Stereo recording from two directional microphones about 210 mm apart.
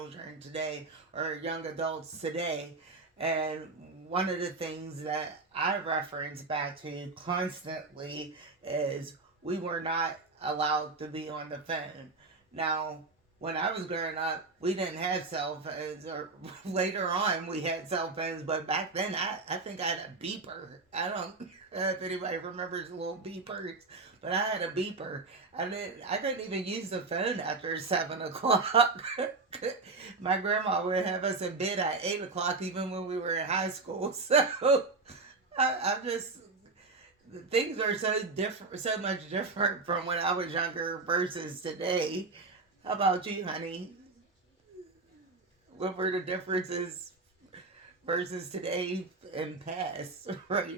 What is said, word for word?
children today or young adults today. And one of the things that I reference back to constantly is we were not allowed to be on the phone. Now, when I was growing up, we didn't have cell phones, or later on we had cell phones, but back then I, I think I had a beeper. I don't know if anybody remembers little beepers, but I had a beeper. I didn't, I couldn't even use the phone after seven o'clock. My grandma would have us in bed at eight o'clock even when we were in high school. So I, I'm just, things are so different, so much different from when I was younger versus today. How about you, honey? What were the differences versus today and past right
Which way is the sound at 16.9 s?
30° right (ahead or behind).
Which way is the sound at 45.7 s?
30° right (ahead or behind).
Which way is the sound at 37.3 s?
30° right (ahead or behind).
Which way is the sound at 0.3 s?
30° right (ahead or behind).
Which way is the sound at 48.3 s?
30° right (ahead or behind).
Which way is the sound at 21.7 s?
30° right (ahead or behind).